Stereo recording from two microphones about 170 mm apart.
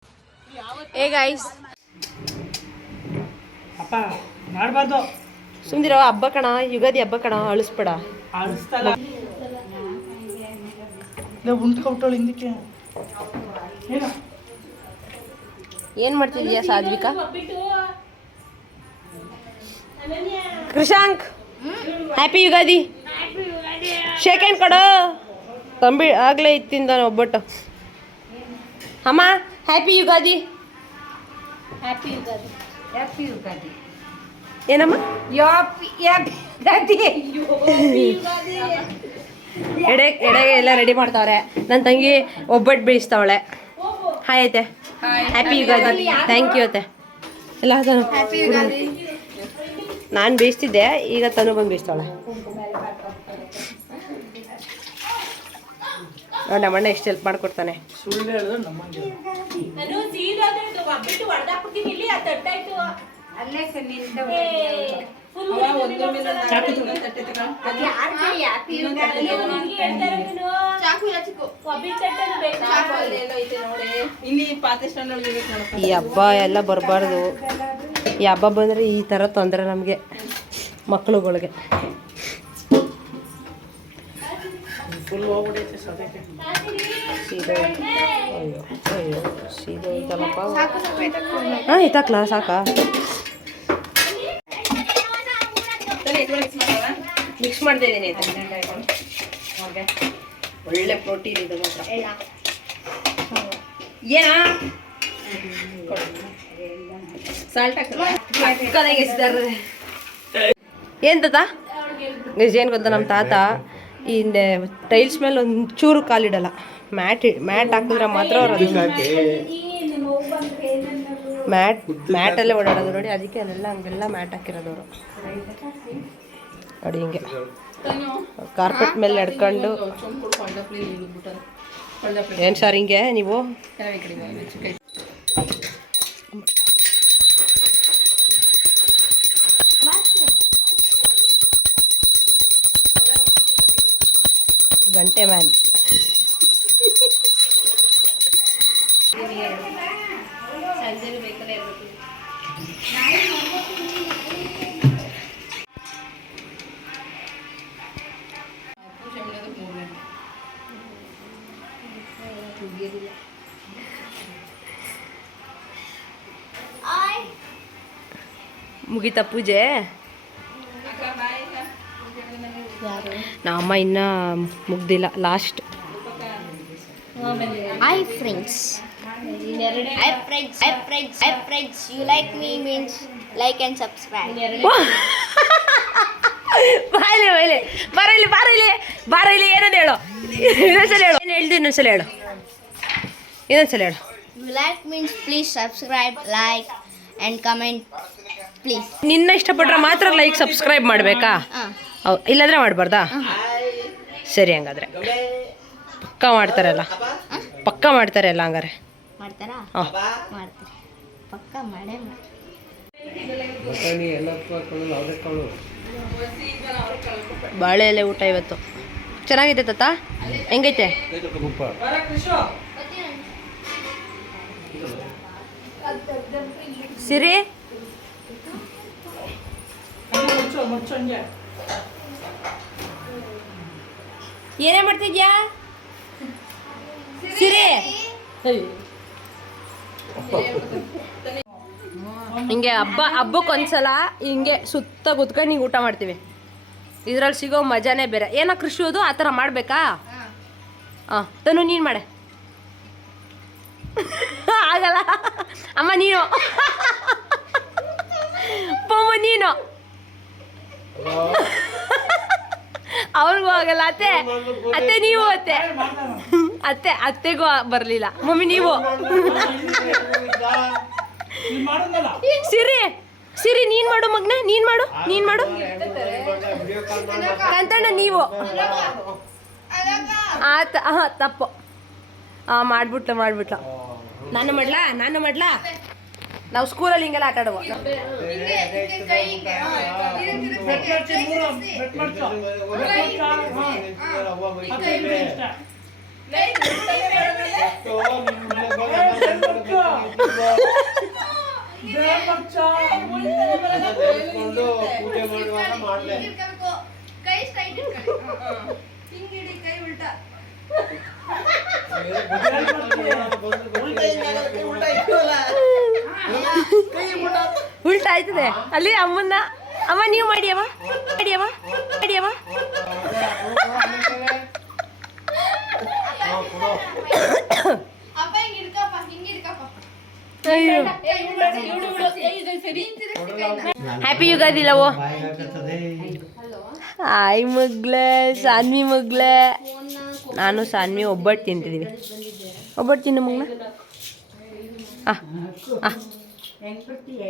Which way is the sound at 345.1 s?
5° right (ahead or behind).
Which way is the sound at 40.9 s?
20° right (ahead or behind).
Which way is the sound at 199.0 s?
10° right (ahead or behind).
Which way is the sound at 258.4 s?
Centre (ahead or behind).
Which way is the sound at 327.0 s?
Centre (ahead or behind).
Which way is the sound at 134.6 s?
90° right.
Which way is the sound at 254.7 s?
5° right (ahead or behind).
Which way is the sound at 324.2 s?
10° right (ahead or behind).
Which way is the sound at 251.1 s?
5° right (ahead or behind).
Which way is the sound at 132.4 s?
30° right (ahead or behind).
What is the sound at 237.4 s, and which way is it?
A woman's voice, 50° right (ahead or behind).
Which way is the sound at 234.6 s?
45° right (ahead or behind).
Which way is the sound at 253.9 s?
5° right (ahead or behind).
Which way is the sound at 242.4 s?
Centre (ahead or behind).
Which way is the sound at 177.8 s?
30° left (ahead or behind).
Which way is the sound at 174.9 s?
10° right (ahead or behind).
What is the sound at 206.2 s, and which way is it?
A woman's voice, 5° right (ahead or behind).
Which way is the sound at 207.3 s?
5° right (ahead or behind).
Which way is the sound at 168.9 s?
10° left (ahead or behind).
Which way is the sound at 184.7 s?
10° right (ahead or behind).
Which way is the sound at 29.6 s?
20° right (ahead or behind).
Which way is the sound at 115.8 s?
Centre (ahead or behind).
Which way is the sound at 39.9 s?
10° left (ahead or behind).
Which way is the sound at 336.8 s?
20° right (ahead or behind).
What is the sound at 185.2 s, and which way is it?
Laughter, 5° left (ahead or behind).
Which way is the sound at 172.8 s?
5° right (ahead or behind).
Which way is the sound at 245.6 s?
5° left (ahead or behind).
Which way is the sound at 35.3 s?
20° right (ahead or behind).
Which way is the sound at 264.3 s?
Centre (ahead or behind).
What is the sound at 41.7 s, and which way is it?
A woman's voice, 5° right (ahead or behind).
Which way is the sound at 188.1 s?
15° right (ahead or behind).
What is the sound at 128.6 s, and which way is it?
Speech, centre (ahead or behind).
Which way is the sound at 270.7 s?
Centre (ahead or behind).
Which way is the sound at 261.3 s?
Centre (ahead or behind).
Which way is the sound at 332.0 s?
40° left (ahead or behind).